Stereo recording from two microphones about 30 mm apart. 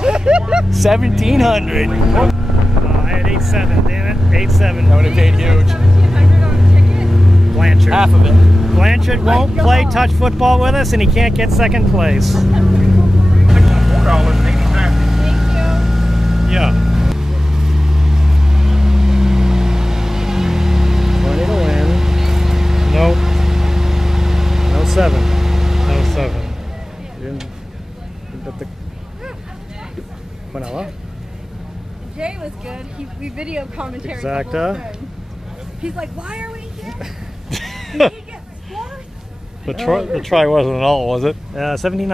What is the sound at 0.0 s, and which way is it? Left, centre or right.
Vehicle, right.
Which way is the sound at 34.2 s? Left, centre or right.
Right.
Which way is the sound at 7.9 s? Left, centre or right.
Right.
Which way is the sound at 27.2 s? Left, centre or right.
Centre.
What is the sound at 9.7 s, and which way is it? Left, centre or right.
Speech, centre.